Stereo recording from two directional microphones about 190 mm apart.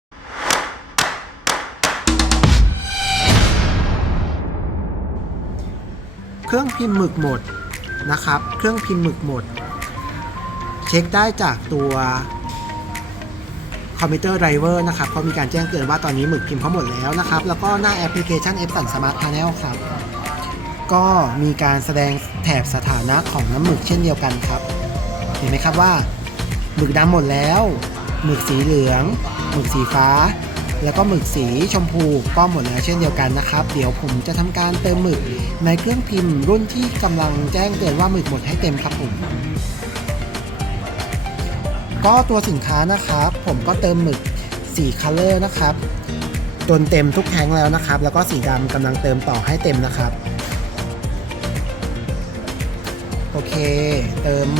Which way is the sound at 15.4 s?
35° right (ahead or behind).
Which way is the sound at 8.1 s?
30° right (ahead or behind).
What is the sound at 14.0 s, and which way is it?
Speech, 30° right (ahead or behind).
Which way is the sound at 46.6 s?
65° right (ahead or behind).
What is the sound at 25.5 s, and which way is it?
Speech, 50° right (ahead or behind).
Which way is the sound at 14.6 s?
15° right (ahead or behind).